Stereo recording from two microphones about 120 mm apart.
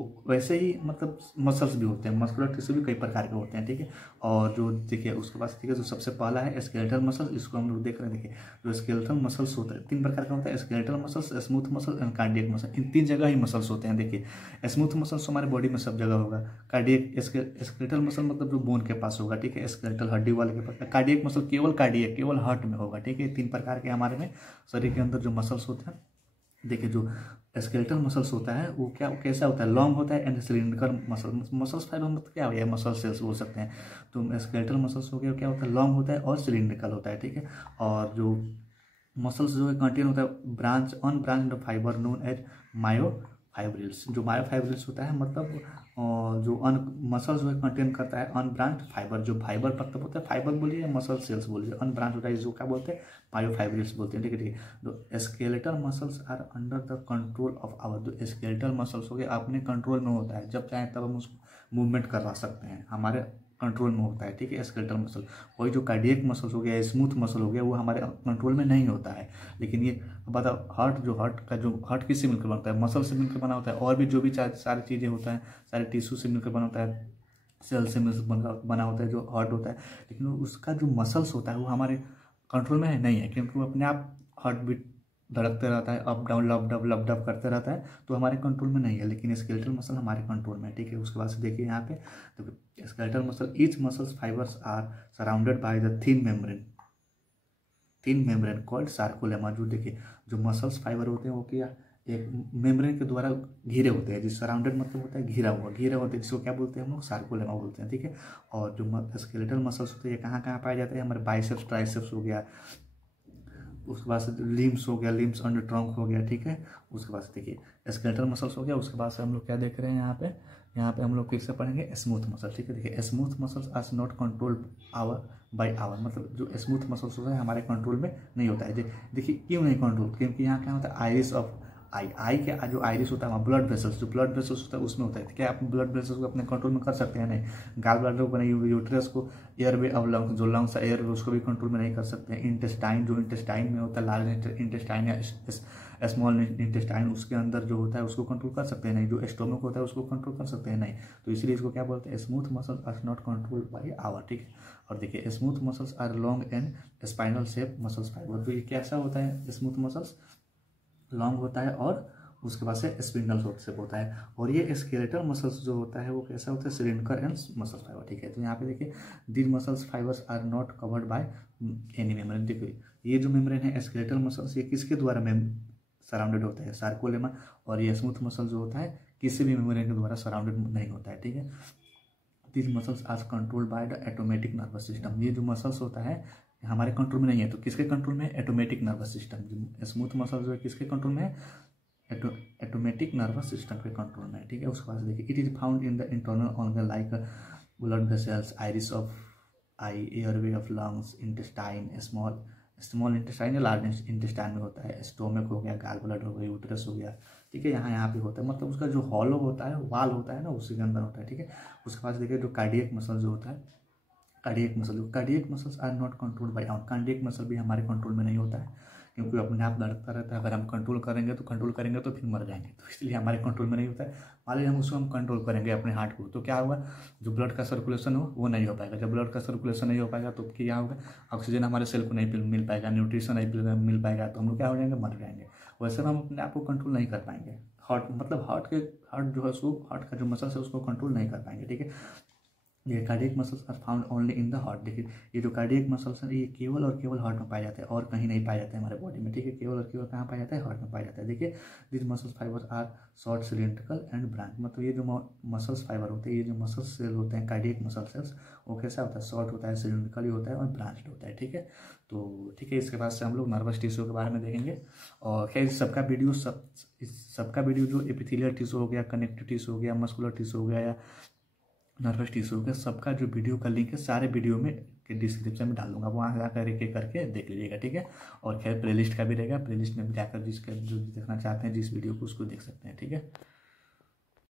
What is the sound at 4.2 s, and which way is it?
Speech, 5° right (ahead or behind).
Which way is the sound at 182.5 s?
20° right (ahead or behind).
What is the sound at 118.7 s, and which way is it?
A man's voice, 15° right (ahead or behind).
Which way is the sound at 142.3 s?
15° right (ahead or behind).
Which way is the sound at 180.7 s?
15° right (ahead or behind).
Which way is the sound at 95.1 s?
10° right (ahead or behind).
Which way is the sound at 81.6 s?
5° right (ahead or behind).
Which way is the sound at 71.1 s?
10° right (ahead or behind).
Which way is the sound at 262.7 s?
10° right (ahead or behind).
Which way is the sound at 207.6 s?
15° right (ahead or behind).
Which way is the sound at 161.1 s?
20° right (ahead or behind).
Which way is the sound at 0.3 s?
10° right (ahead or behind).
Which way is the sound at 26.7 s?
5° right (ahead or behind).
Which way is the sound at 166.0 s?
10° right (ahead or behind).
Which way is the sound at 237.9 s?
20° right (ahead or behind).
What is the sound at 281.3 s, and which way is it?
Speech, 20° right (ahead or behind).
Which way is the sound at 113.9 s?
15° right (ahead or behind).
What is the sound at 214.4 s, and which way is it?
Speech, 15° right (ahead or behind).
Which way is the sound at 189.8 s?
15° right (ahead or behind).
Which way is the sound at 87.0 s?
15° right (ahead or behind).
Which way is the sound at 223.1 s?
15° right (ahead or behind).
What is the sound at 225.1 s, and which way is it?
Speech, 10° right (ahead or behind).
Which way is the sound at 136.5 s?
20° right (ahead or behind).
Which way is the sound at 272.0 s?
5° right (ahead or behind).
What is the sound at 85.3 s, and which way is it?
Speech, centre (ahead or behind).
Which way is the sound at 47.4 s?
10° right (ahead or behind).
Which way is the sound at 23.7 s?
10° right (ahead or behind).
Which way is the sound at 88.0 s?
5° right (ahead or behind).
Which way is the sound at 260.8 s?
10° right (ahead or behind).